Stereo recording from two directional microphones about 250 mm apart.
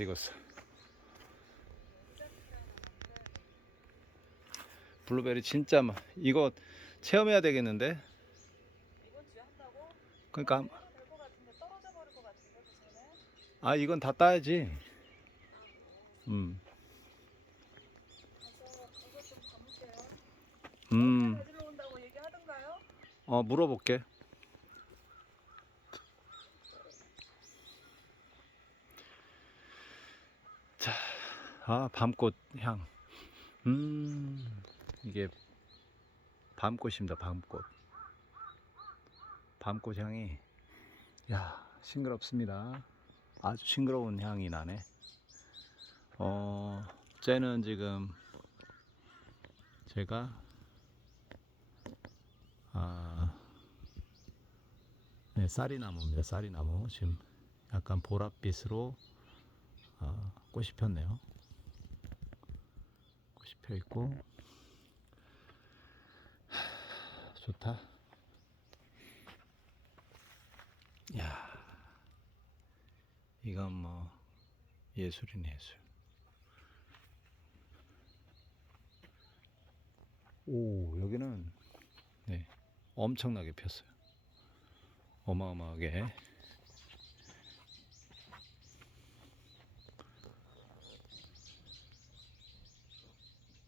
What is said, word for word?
익었어. 블루베리 진짜 막 이거 체험해야 되겠는데? 이건 뒤에 한다고? 그러니까 될 것 같은데 떨어져 버릴 것 같은데 그전에? 아 이건 다 따야지. 음. 가서 이거 좀 담으세요. 음. 가지러 온다고 얘기하던가요? 어 물어볼게. 자, 아 밤꽃 향. 음. 이게 밤꽃입니다. 밤꽃. 밤꽃 향이 야 싱그럽습니다. 아주 싱그러운 향이 나네. 어 쟤는 지금 제가 아 네, 쌀이나무입니다. 쌀이나무 지금 약간 보랏빛으로 어, 꽃이 폈네요. 꽃이 펴 있고 좋다. 야, 이건 뭐 예술이네 예술. 오, 여기는 네 엄청나게 폈어요. 어마어마하게.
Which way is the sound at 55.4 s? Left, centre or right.
Centre.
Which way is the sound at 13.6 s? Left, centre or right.
Centre.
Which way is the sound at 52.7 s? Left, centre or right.
Centre.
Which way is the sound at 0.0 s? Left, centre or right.
Centre.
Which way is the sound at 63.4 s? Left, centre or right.
Centre.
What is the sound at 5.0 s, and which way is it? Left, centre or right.
Speech, centre.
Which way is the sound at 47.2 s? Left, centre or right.
Centre.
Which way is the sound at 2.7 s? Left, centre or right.
Right.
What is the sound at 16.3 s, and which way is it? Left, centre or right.
Speech, centre.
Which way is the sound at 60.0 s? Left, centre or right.
Centre.